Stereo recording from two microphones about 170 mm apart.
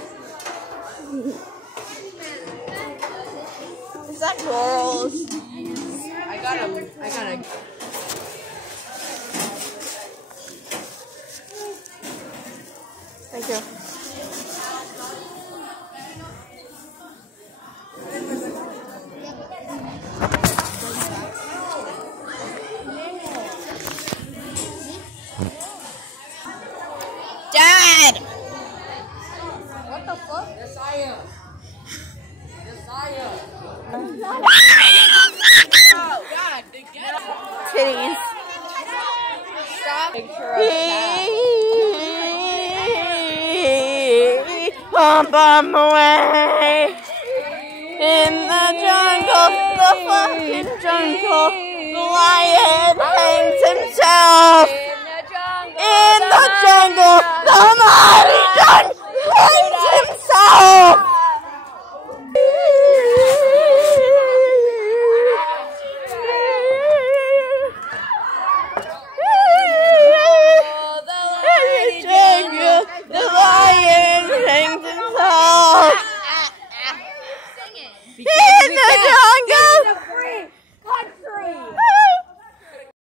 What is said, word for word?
Is that corals? I got a, I got a. Thank you. Dad! What the fuck? Yes, I am. Yes, I am. Oh, God, the ghetto. Titties. Stop. Picture of Pump them away in the jungle, the fucking jungle. The lion hangs himself in the jungle. The mighty jungle hangs himself. The lion hangs himself in the jungle.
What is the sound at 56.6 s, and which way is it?
Music, 10° right (ahead or behind).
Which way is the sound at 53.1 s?
5° right (ahead or behind).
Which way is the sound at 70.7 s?
25° right (ahead or behind).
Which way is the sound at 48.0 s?
10° right (ahead or behind).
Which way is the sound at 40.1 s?
10° right (ahead or behind).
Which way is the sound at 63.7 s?
10° right (ahead or behind).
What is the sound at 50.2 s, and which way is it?
Speech, 20° right (ahead or behind).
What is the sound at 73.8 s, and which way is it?
Yodeling, 30° right (ahead or behind).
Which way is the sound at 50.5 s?
5° right (ahead or behind).